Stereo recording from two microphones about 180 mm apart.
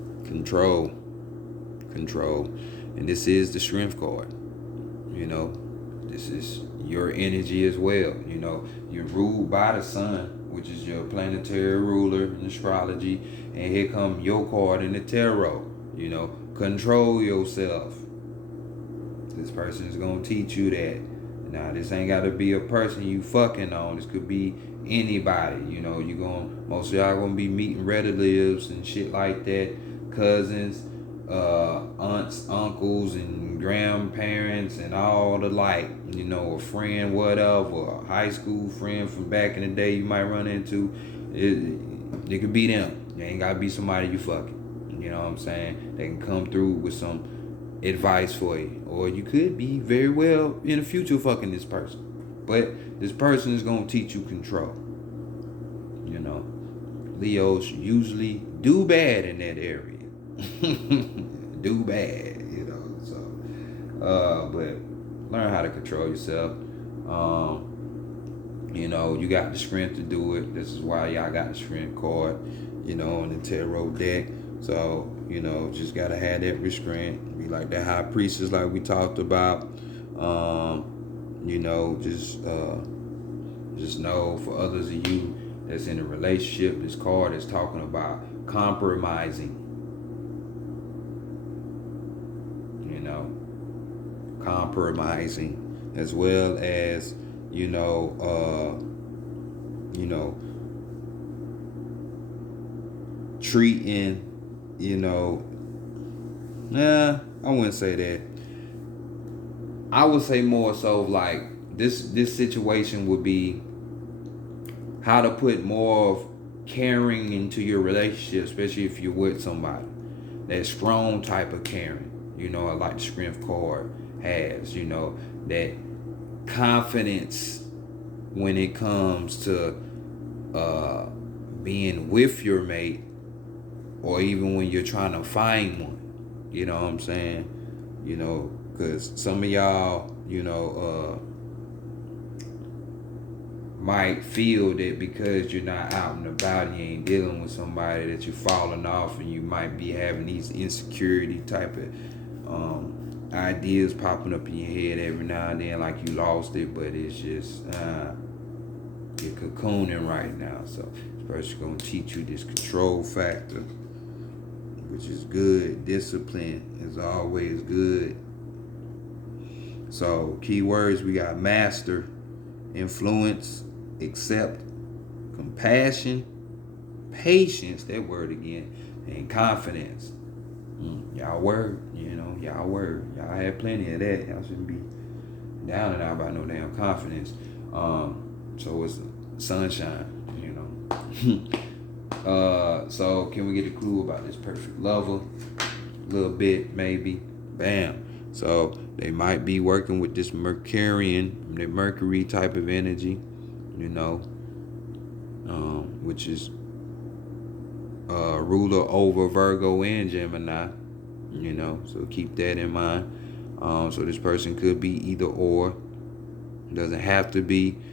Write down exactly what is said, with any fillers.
Control. Control. And this is the Strength card. You know, this is your energy as well. You know, you're ruled by the sun, which is your planetary ruler in astrology. And here come your card in the tarot. You know, control yourself. This person is going to teach you that. Now, this ain't got to be a person you fucking on. This could be anybody. You know, you're going, most of y'all going to be meeting relatives and shit like that. Cousins, uh, aunts, uncles, and grandparents, and all the like. You know, a friend, whatever, a high school friend from back in the day you might run into. It, it could be them. It ain't got to be somebody you fucking. You know what I'm saying? They can come through with some advice for you. Or you could be very well in the future fucking this person. But this person is going to teach you control. You know, Leos usually do bad in that area. Do bad, you know. So, uh, but learn how to control yourself. Um, you know, you got the strength to do it. This is why y'all got the Strength card, you know, on the tarot deck. So, you know, just got to have that restraint. Be like that high priestess like we talked about. Um, you know, just uh, just know for others of you that's in a relationship, this card is talking about compromising. You know, compromising, as well as, you know, uh, you know, treating, you know, nah, I wouldn't say that. I would say more so like this, this situation would be how to put more of caring into your relationship, especially if you're with somebody. That strong type of caring, you know, like the Strength card has, you know, that confidence when it comes to uh, being with your mate, or even when you're trying to find one. You know what I'm saying? You know, because some of y'all, you know, uh, might feel that because you're not out and about, you ain't dealing with somebody, that you're falling off, and you might be having these insecurity type of um, ideas popping up in your head every now and then, like you lost it, but it's just, uh, you're cocooning right now. So this person's going to teach you this control factor, which is good. Discipline is always good. So keywords, we got master, influence, accept, compassion, patience, that word again, and confidence. Mm, y'all word, you know, y'all word. Y'all have plenty of that. Y'all shouldn't be down and out about no damn confidence. Um, so it's sunshine, you know. uh, so can we get a clue about this perfect lover? A little bit, maybe. Bam. So they might be working with this Mercurian, the Mercury type of energy, you know, um, which is uh, ruler over Virgo and Gemini, you know, so keep that in mind. Um, so this person could be either or, doesn't have to be.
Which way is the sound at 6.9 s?
55° left (ahead or behind).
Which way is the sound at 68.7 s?
55° left (ahead or behind).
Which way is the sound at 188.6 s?
55° left (ahead or behind).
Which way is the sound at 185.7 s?
55° left (ahead or behind).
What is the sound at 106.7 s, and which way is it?
Speech, 50° left (ahead or behind).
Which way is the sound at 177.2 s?
55° left (ahead or behind).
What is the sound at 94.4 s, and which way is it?
Speech, 55° left (ahead or behind).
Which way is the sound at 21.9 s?
55° left (ahead or behind).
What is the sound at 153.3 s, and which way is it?
Speech, 55° left (ahead or behind).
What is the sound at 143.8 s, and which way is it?
Speech, 55° left (ahead or behind).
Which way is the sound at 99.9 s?
50° left (ahead or behind).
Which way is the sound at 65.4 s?
55° left (ahead or behind).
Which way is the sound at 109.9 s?
50° left (ahead or behind).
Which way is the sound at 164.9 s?
55° left (ahead or behind).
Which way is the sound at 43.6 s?
55° left (ahead or behind).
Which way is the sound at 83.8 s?
55° left (ahead or behind).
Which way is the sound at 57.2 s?
55° left (ahead or behind).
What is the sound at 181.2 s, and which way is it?
Speech, 55° left (ahead or behind).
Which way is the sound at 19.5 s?
55° left (ahead or behind).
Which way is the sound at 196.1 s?
55° left (ahead or behind).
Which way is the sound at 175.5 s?
55° left (ahead or behind).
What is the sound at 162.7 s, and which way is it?
Speech, 55° left (ahead or behind).